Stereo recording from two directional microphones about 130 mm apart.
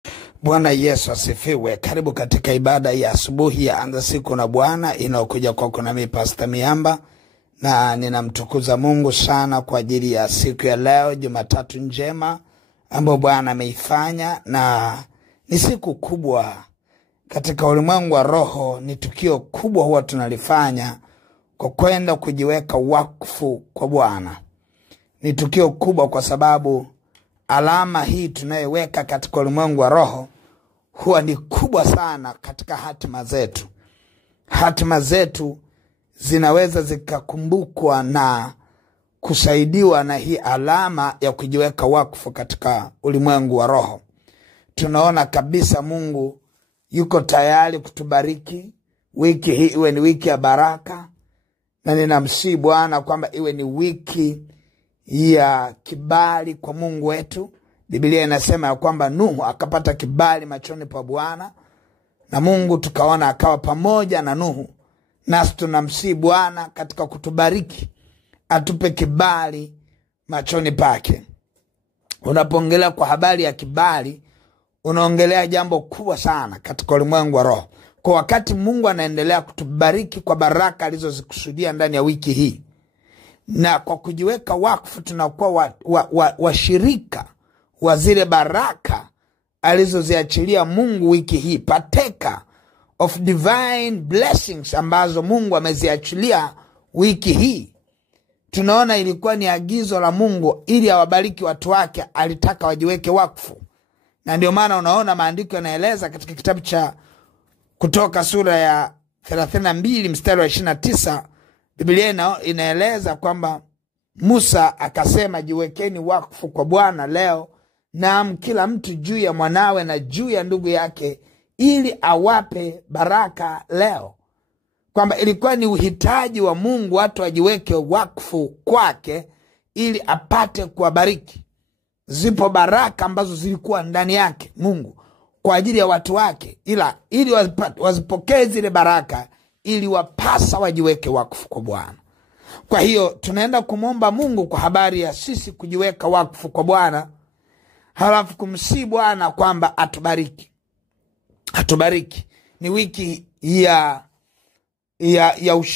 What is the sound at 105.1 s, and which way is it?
A man's voice, 35° left (ahead or behind).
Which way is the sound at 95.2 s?
10° left (ahead or behind).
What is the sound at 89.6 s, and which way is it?
A man's voice, 20° left (ahead or behind).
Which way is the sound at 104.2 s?
60° left (ahead or behind).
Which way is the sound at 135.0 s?
30° left (ahead or behind).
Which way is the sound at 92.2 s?
15° left (ahead or behind).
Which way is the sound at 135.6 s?
25° left (ahead or behind).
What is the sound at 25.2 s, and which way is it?
Speech, 30° left (ahead or behind).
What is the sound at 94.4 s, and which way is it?
Speech, 10° left (ahead or behind).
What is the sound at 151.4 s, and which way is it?
Speech, 40° left (ahead or behind).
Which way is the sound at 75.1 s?
20° left (ahead or behind).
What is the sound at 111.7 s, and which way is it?
A man's voice, 45° left (ahead or behind).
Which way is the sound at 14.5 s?
40° left (ahead or behind).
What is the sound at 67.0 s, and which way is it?
Speech, 40° left (ahead or behind).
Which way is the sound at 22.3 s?
25° left (ahead or behind).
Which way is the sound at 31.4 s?
50° left (ahead or behind).